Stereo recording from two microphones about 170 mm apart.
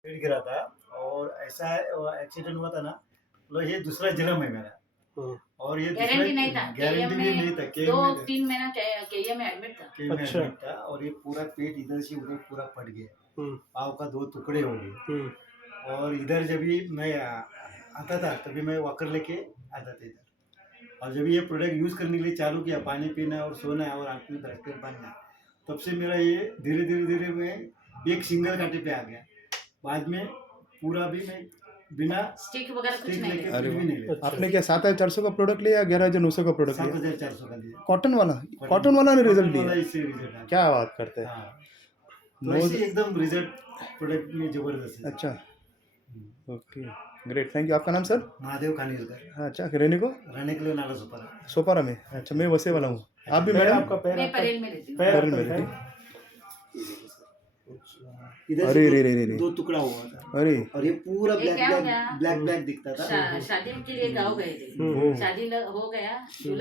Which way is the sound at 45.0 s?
20° left (ahead or behind).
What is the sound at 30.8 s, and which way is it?
A man's voice, 10° left (ahead or behind).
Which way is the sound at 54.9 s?
20° left (ahead or behind).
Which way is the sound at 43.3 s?
25° left (ahead or behind).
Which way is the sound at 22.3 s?
10° left (ahead or behind).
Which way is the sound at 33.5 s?
25° left (ahead or behind).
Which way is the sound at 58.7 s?
20° left (ahead or behind).